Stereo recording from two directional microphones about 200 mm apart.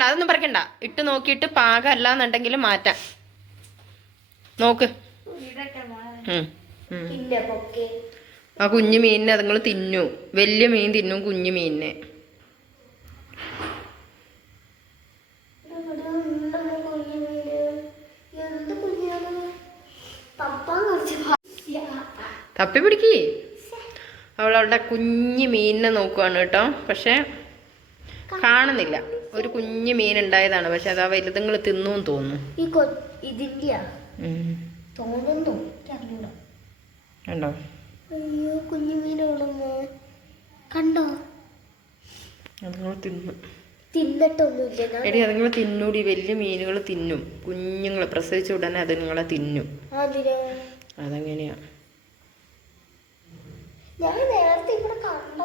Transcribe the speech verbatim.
അതൊന്നും പറിക്കണ്ട. ഇട്ട് നോക്കിയിട്ട് പാകമല്ല എന്നുണ്ടെങ്കിൽ മാറ്റാം. നോക്ക്. ആ കുഞ്ഞു മീനിനെ അതുങ്ങൾ തിന്നു. വലിയ മീൻ തിന്നും കുഞ്ഞു മീനിനെ. തപ്പി പിടിക്ക്. അവളവളുടെ കുഞ്ഞു മീനിനെ നോക്കുവാണ് കേട്ടോ. പക്ഷെ കാണുന്നില്ല. ഒരു കുഞ്ഞു മീൻ ഉണ്ടായതാണ്. പക്ഷെ അത് ആ വലുതുങ്ങൾ തിന്നു തോന്നുന്നു. കണ്ടോ കുഞ്ഞു മീനുള്ളൂ. കണ്ടോ അതുങ്ങൾ തിന്നു. തിന്നിട്ടൊന്നുമില്ല. എടി അതുങ്ങൾ തിന്നൂടി. വലിയ മീനുകൾ തിന്നും. കുഞ്ഞുങ്ങൾ പ്രസവിച്ച ഉടനെ അതുങ്ങളെ തിന്നും. അതെങ്ങനെയാ? ഞാൻ നേരത്തെ ഇവിടെ കണ്ടു.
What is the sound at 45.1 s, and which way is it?
Speech, 10° right (ahead or behind).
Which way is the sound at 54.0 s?
45° left (ahead or behind).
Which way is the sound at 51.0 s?
5° right (ahead or behind).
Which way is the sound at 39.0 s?
45° left (ahead or behind).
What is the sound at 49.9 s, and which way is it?
A woman's voice, 45° left (ahead or behind).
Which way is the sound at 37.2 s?
Centre (ahead or behind).